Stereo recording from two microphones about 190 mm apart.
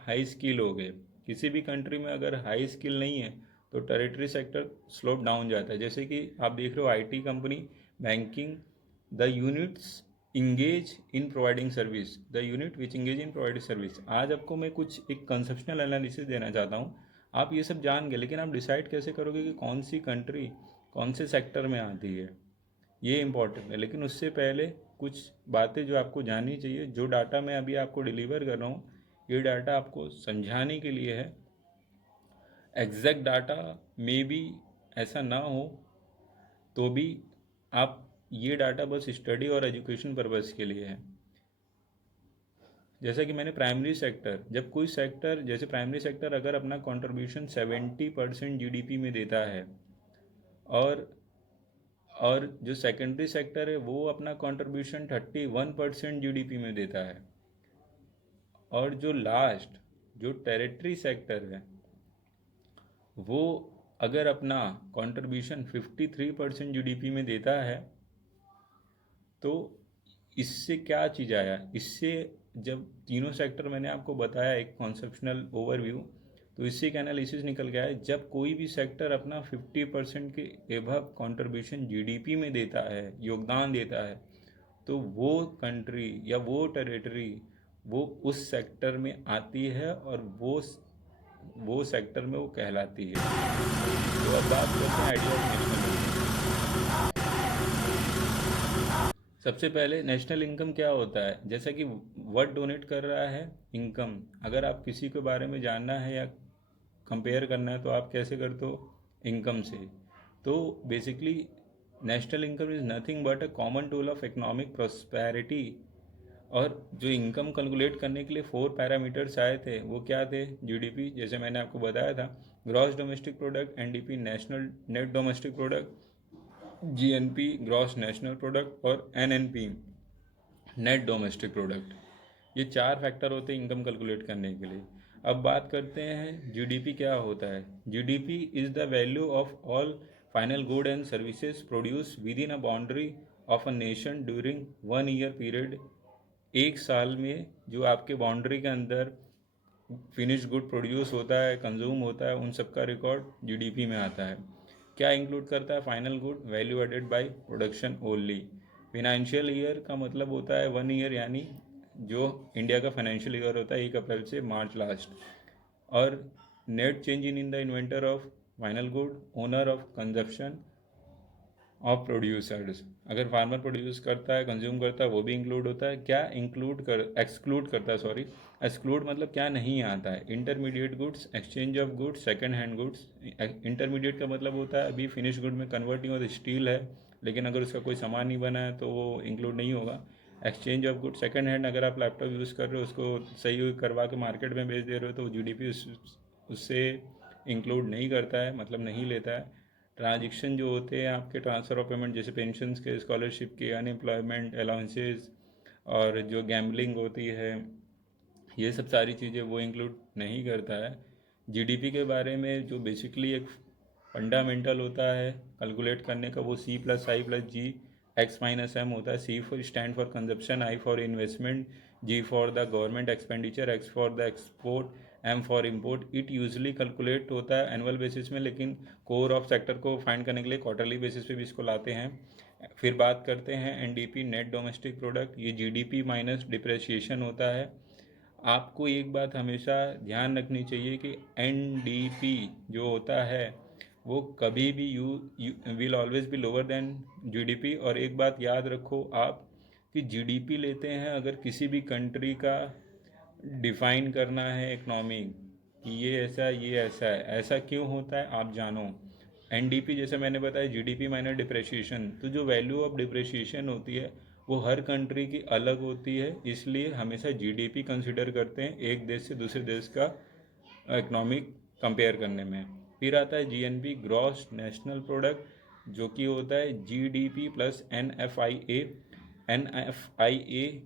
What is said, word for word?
High skill हो गए। किसी भी कंट्री में अगर हाई स्किल नहीं है तो टेरिटरी सेक्टर स्लोप डाउन जाता है। जैसे कि आप देख रहे हो IT company, banking, the units engage in providing service, the unit which engage in providing service. आज आपको मैं कुछ एक कंसेप्शनल एनालिसिस देना चाहता हूँ। आप ये सब जान गए, लेकिन आप डिसाइड कैसे करोगे कि कौन सी कंट्री कौन से सेक्टर में आती है, ये इंपॉर्टेंट है। लेकिन उससे पहले कुछ बातें जो आपको जाननी चाहिए। जो डाटा मैं अभी आपको डिलीवर कर रहा हूँ, ये डाटा आपको समझाने के लिए है। एग्जैक्ट डाटा मे बी ऐसा ना हो तो भी आप ये डाटा बस स्टडी और एजुकेशन पर्पस के लिए है। जैसा कि मैंने प्राइमरी सेक्टर, जब कोई सेक्टर जैसे प्राइमरी सेक्टर अगर अपना कंट्रीब्यूशन सेवेंटी परसेंट जीडीपी में देता है और और जो सेकेंडरी सेक्टर है वो अपना contribution thirty one percent GDP में देता है, और जो लास्ट जो टेरिटरी सेक्टर है वो अगर अपना contribution fifty three percent GDP में देता है, तो इससे क्या चीज़ आया, इससे जब तीनों सेक्टर मैंने आपको बताया एक कॉन्सेप्शनल ओवरव्यू, तो इससे एक एनालिसिस निकल गया है। जब कोई भी सेक्टर अपना फिफ्टी परसेंट के एबव कंट्रीब्यूशन जीडीपी में देता है, योगदान देता है, तो वो कंट्री या वो टेरिटरी वो उस सेक्टर में आती है और वो वो सेक्टर में वो कहलाती है। तो अब बात करते हैं आइडिया ऑफ नेशनल इनकम। सबसे पहले नेशनल इनकम क्या होता है, जैसा कि वर्ड डोनेट कर रहा है इनकम। अगर आप किसी के बारे में जानना है या कंपेयर करना है तो आप कैसे करते हो, इनकम से। तो basically national income is nothing but a common tool of economic prosperity. और जो इनकम कैलकुलेट करने के लिए फोर पैरामीटर्स आए थे वो क्या थे, जीडीपी जैसे मैंने आपको बताया था, gross domestic product, NDP national net domestic product, GNP gross national product, और एनएनपी नेट डोमेस्टिक प्रोडक्ट। ये चार फैक्टर होते हैं इनकम कैलकुलेट करने के लिए। अब बात करते हैं जीडीपी क्या होता है। GDP is the value of all final good and services produce with in a boundary of a nation during one year period. एक साल में जो आपके बाउंड्री के अंदर फिनिश गुड प्रोड्यूस होता है, कंज्यूम होता है, उन सब का रिकॉर्ड जीडीपी में आता है। क्या इंक्लूड करता है, final good, value added by production only. Financial year का मतलब होता है वन ईयर, यानी जो इंडिया का फाइनेंशियल ईयर होता है एक अप्रैल से मार्च लास्ट। और net change in in the inventor of final good, owner of consumption of producers. अगर फार्मर प्रोड्यूस करता है, कंज्यूम करता है, वो भी इंक्लूड होता है। क्या इंक्लूड कर एक्सक्लूड करता है, सॉरी एक्सक्लूड मतलब क्या नहीं आता है। Intermediate goods, exchange of goods, second hand goods. Intermediate का मतलब होता है अभी फिनिश गुड में कन्वर्ट नहीं होता, स्टील है लेकिन अगर उसका कोई सामान नहीं बना है तो वो इंक्लूड नहीं होगा। Exchange of goods, second hand, अगर आप लैपटॉप यूज़ कर रहे हो उसको सही करवा के मार्केट में बेच दे रहे हो तो जीडीपी उस उससे इंक्लूड नहीं करता है, मतलब नहीं लेता है। ट्रांजेक्शन जो होते हैं आपके ट्रांसफ़र ऑफ पेमेंट, जैसे पेंशन्स के, स्कॉलरशिप के, अनएम्प्लॉयमेंट अलाउंसेस, और जो गैम्बलिंग होती है, ये सब सारी चीज़ें वो इंक्लूड नहीं करता है। जीडीपी के बारे में जो बेसिकली एक फंडामेंटल होता है कैलकुलेट करने का, वो सी प्लस आई प्लस जी एक्स माइनस एम होता है। सी for stand for consumption, I for investment, ji for the government expenditure, x for the export, M for import. It usually calculate होता है एनुअल बेसिस में, लेकिन core of sector को find करने के लिए क्वार्टरली बेसिस पे भी इसको लाते हैं। फिर बात करते हैं एनडीपी, नेट डोमेस्टिक प्रोडक्ट। ये जीडीपी माइनस डिप्रेशिएशन होता है। आपको एक बात हमेशा ध्यान रखनी चाहिए कि एनडीपी जो होता है वो कभी भी you will always be lower than GDP. और एक बात याद रखो आप कि जीडीपी लेते हैं अगर किसी भी कंट्री का डिफाइन करना है इकोनॉमी कि ये ऐसा ये ऐसा है, ऐसा क्यों होता है आप जानो। एनडीपी जैसे मैंने बताया जीडीपी माइनस डिप्रेशिएशन, तो जो वैल्यू ऑफ डिप्रेशिएशन होती है वो हर कंट्री की अलग होती है, इसलिए हमेशा जीडीपी कंसिडर करते हैं एक देश से दूसरे देश का इकोनॉमिक कंपेयर करने में। फिर आता है जीएनपी, ग्रॉस नेशनल प्रोडक्ट, जो कि होता है जीडीपी प्लस एनएफआईए। एनएफआईए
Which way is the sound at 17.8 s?
70° right (ahead or behind).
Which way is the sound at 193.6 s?
70° right (ahead or behind).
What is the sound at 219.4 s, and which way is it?
Speech, 65° right (ahead or behind).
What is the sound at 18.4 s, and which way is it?
Speech, 20° right (ahead or behind).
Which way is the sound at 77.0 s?
70° right (ahead or behind).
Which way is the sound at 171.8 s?
65° right (ahead or behind).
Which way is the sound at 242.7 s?
65° right (ahead or behind).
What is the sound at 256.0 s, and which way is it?
Speech, 75° right (ahead or behind).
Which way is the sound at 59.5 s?
25° right (ahead or behind).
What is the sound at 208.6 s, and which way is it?
Speech, 70° right (ahead or behind).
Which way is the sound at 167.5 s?
80° right.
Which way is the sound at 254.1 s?
70° right (ahead or behind).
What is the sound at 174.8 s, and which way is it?
Speech, 75° right (ahead or behind).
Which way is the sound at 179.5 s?
20° right (ahead or behind).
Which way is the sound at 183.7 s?
75° right (ahead or behind).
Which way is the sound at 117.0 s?
25° right (ahead or behind).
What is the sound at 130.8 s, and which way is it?
A man's voice, 70° right (ahead or behind).